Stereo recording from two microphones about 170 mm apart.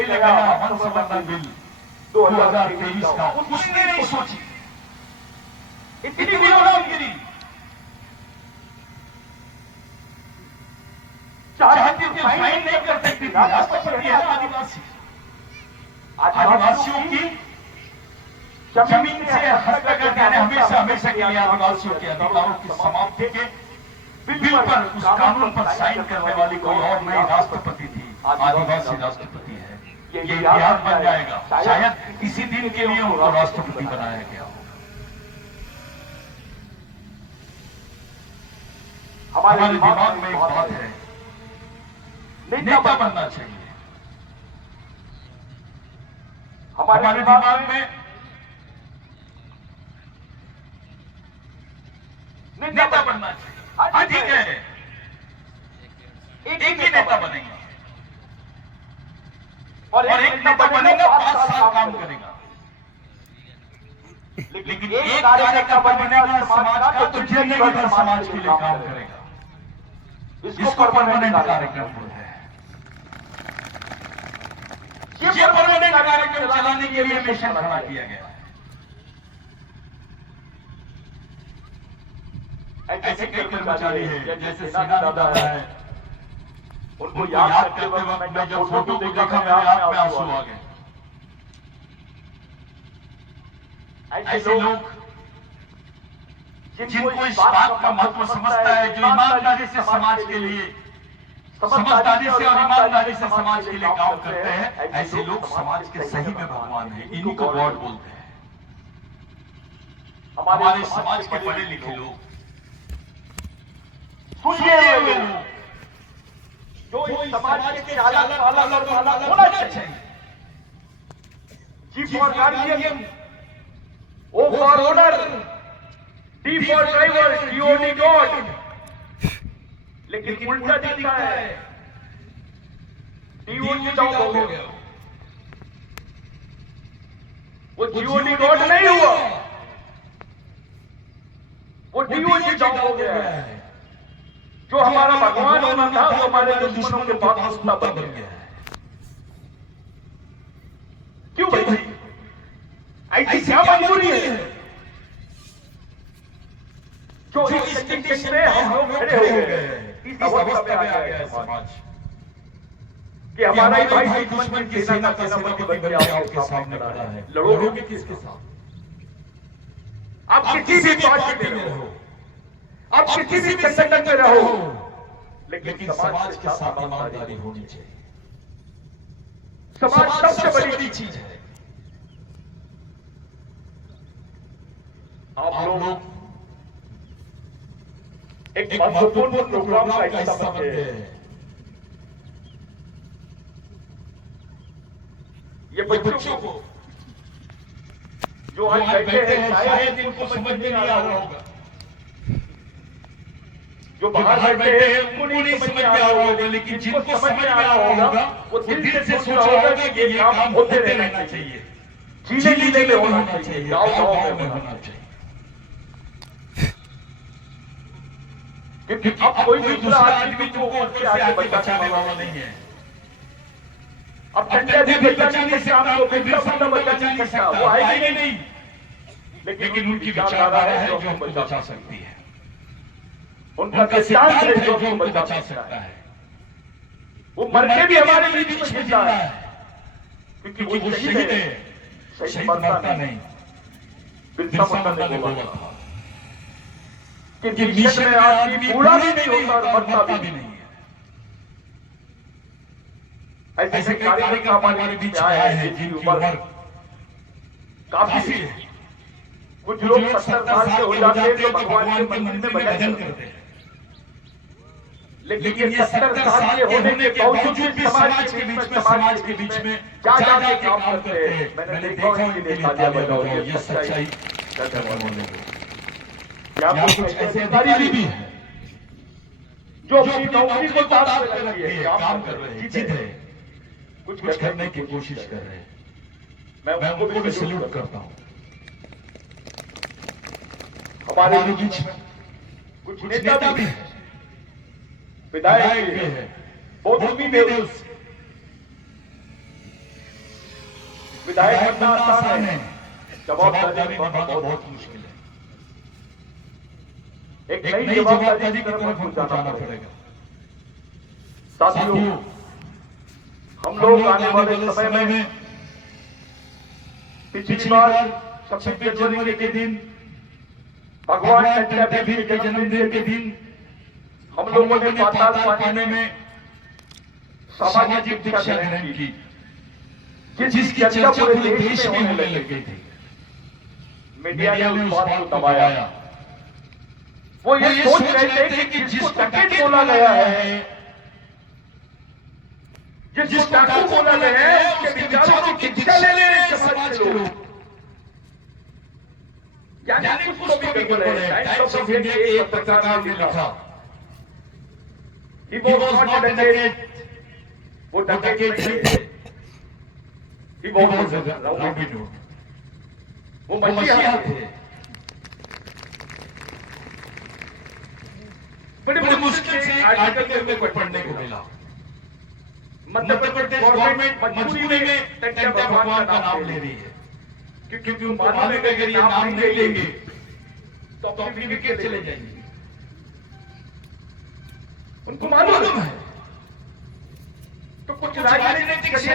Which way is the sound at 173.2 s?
65° right (ahead or behind).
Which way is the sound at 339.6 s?
30° right (ahead or behind).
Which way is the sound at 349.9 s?
70° right (ahead or behind).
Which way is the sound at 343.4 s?
70° right (ahead or behind).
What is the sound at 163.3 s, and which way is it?
A man's voice, 65° right (ahead or behind).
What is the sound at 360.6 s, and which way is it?
A man's voice, 65° right (ahead or behind).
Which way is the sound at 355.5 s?
60° right (ahead or behind).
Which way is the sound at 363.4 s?
70° right (ahead or behind).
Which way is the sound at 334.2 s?
25° right (ahead or behind).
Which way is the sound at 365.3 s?
30° left (ahead or behind).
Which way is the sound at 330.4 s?
30° right (ahead or behind).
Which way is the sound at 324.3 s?
30° right (ahead or behind).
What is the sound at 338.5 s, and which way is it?
Speech, 85° left.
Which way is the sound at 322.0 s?
70° left (ahead or behind).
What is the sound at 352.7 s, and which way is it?
A man's voice, 60° right (ahead or behind).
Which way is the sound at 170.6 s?
70° right (ahead or behind).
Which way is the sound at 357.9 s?
70° right (ahead or behind).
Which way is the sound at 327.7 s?
75° left (ahead or behind).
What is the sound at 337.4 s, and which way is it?
A man's voice, 30° right (ahead or behind).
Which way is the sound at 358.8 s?
Centre (ahead or behind).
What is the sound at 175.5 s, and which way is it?
Speech, 75° right (ahead or behind).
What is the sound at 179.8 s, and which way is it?
Speech, 70° right (ahead or behind).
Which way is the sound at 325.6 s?
70° left (ahead or behind).